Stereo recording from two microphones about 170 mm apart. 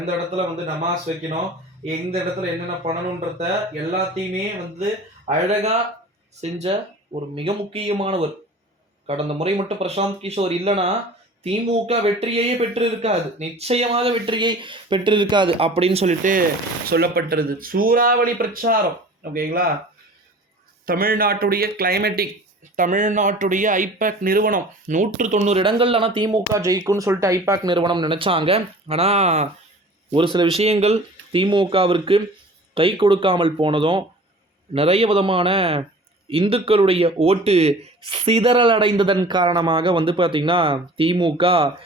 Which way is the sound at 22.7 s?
50° right (ahead or behind).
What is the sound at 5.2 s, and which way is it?
Speech, 40° right (ahead or behind).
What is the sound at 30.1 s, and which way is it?
Speech, 30° right (ahead or behind).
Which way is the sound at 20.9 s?
60° right (ahead or behind).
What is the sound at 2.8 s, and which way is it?
Speech, 45° right (ahead or behind).